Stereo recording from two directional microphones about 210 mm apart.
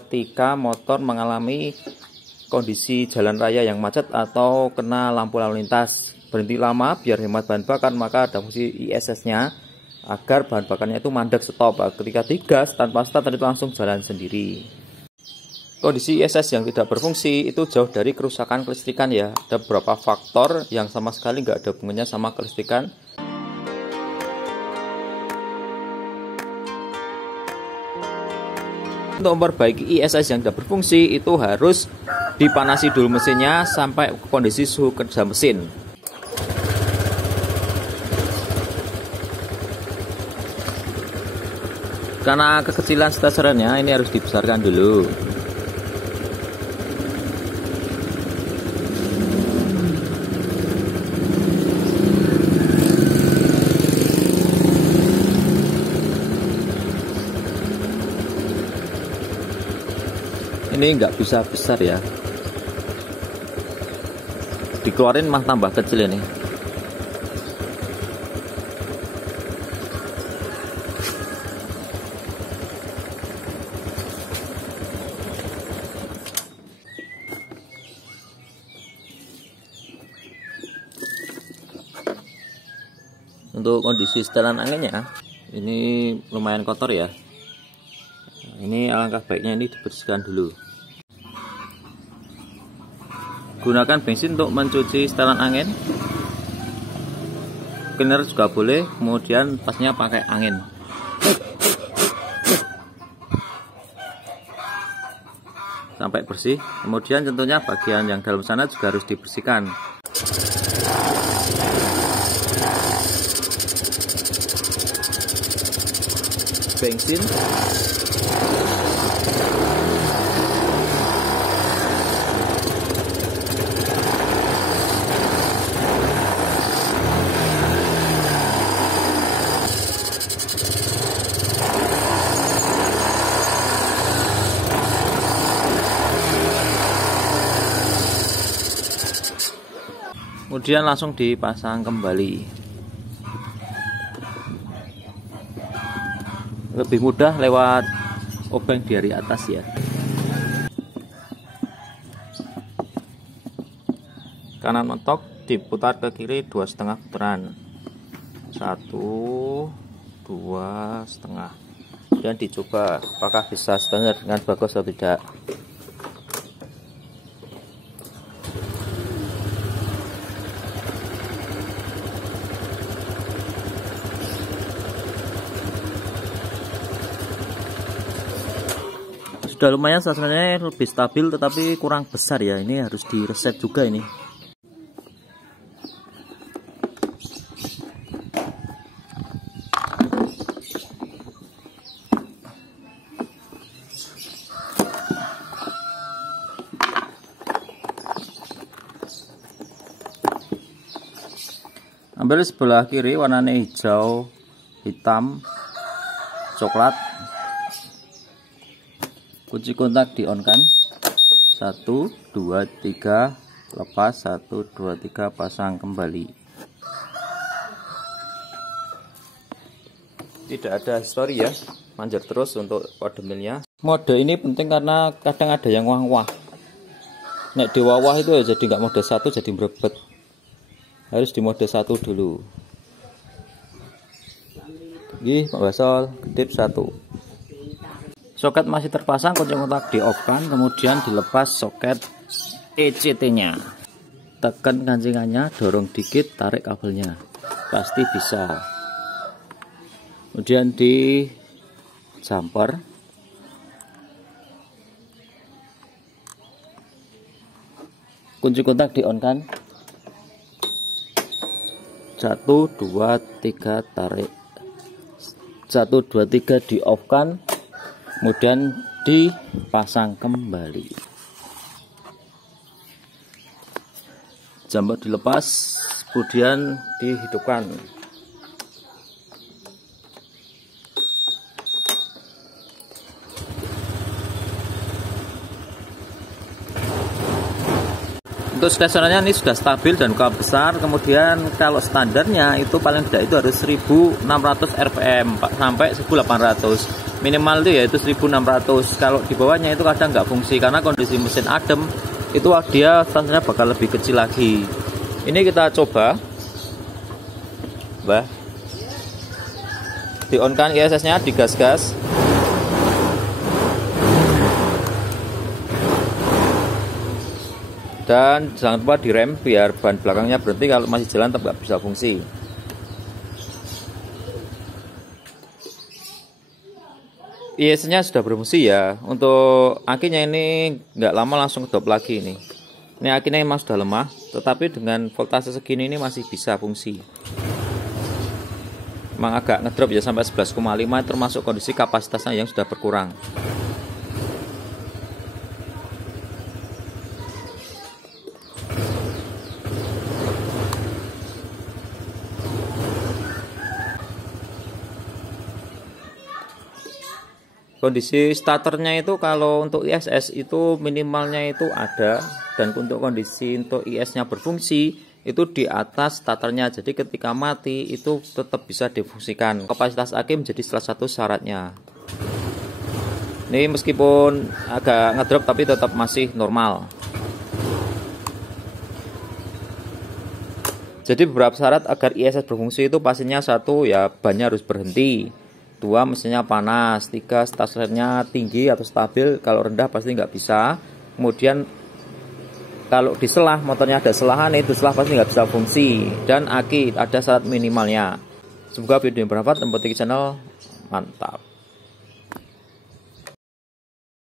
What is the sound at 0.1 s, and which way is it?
A man's voice, 5° left (ahead or behind).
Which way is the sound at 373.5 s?
Centre (ahead or behind).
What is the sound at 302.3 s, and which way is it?
Speech, 15° right (ahead or behind).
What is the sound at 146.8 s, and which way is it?
Speech, 5° right (ahead or behind).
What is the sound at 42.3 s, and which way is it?
Speech, 5° left (ahead or behind).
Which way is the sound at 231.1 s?
30° left (ahead or behind).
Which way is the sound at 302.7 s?
Centre (ahead or behind).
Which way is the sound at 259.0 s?
20° left (ahead or behind).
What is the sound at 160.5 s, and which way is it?
Speech, centre (ahead or behind).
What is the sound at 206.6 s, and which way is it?
Speech, 15° right (ahead or behind).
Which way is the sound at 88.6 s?
25° right (ahead or behind).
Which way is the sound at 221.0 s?
10° left (ahead or behind).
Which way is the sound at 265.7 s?
20° left (ahead or behind).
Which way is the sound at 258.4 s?
30° left (ahead or behind).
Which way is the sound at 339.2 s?
Centre (ahead or behind).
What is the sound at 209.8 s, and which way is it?
Speech, 30° right (ahead or behind).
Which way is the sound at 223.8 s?
25° left (ahead or behind).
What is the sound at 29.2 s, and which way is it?
Speech, centre (ahead or behind).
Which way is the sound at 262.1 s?
15° left (ahead or behind).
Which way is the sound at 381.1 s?
5° left (ahead or behind).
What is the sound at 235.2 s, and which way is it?
Speech, 20° left (ahead or behind).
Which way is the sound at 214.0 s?
15° right (ahead or behind).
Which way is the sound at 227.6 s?
25° left (ahead or behind).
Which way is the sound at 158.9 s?
10° left (ahead or behind).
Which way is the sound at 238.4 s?
5° left (ahead or behind).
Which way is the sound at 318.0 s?
5° left (ahead or behind).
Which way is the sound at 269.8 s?
35° left (ahead or behind).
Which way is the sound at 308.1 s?
5° right (ahead or behind).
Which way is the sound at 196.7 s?
5° right (ahead or behind).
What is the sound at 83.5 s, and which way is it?
Speech, 20° right (ahead or behind).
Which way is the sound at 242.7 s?
45° left (ahead or behind).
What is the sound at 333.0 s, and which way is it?
Speech, 5° right (ahead or behind).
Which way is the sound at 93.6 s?
10° right (ahead or behind).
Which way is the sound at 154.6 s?
Centre (ahead or behind).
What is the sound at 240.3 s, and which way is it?
Speech, 40° left (ahead or behind).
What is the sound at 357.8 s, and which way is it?
Speech, centre (ahead or behind).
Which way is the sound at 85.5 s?
20° right (ahead or behind).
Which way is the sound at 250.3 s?
25° left (ahead or behind).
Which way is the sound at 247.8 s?
25° left (ahead or behind).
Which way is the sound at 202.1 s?
15° right (ahead or behind).